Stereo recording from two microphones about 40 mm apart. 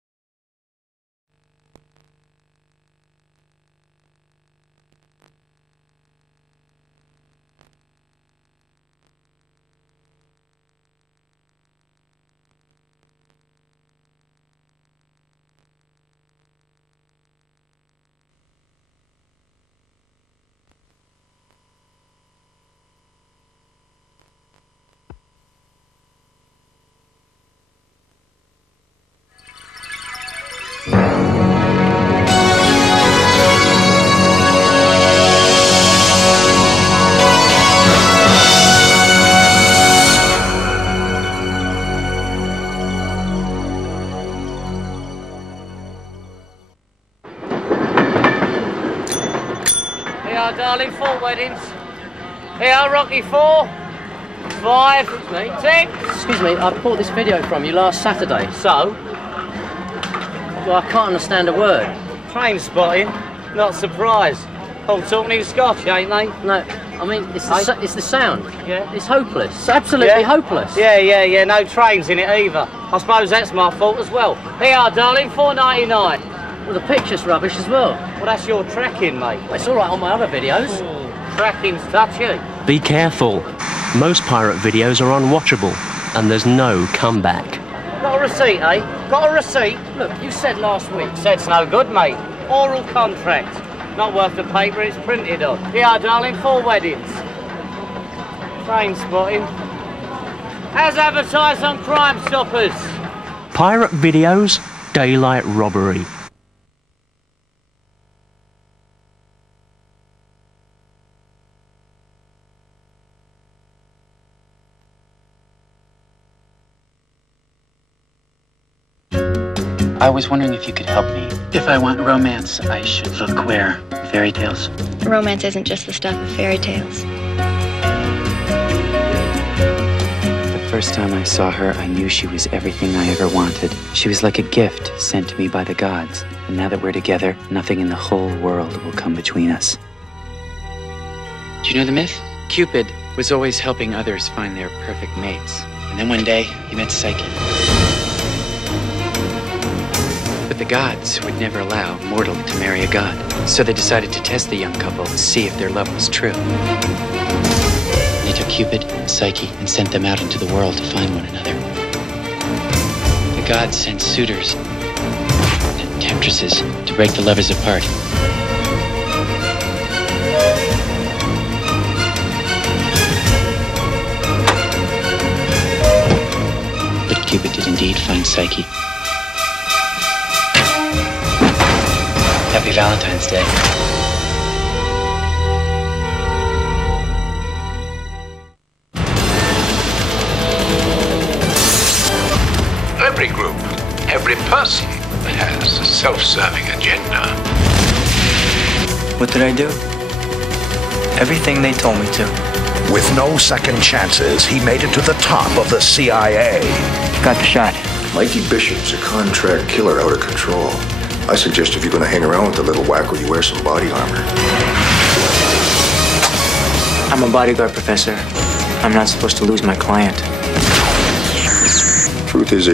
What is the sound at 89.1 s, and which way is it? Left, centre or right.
Speech, right.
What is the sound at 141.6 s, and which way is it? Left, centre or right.
Speech, centre.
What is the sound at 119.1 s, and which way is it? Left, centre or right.
Speech, centre.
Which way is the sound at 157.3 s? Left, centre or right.
Centre.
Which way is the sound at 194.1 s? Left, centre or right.
Centre.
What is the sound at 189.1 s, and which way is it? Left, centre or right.
Music, centre.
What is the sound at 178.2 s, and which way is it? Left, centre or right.
Music, centre.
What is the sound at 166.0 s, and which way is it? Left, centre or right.
Speech, centre.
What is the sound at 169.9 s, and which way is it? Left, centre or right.
Music, centre.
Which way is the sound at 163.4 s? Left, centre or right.
Centre.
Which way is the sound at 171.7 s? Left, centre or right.
Centre.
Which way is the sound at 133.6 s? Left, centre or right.
Centre.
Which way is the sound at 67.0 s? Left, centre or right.
Right.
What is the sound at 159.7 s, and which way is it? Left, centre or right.
Speech, centre.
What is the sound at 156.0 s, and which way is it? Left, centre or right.
Speech, centre.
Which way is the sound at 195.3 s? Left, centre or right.
Centre.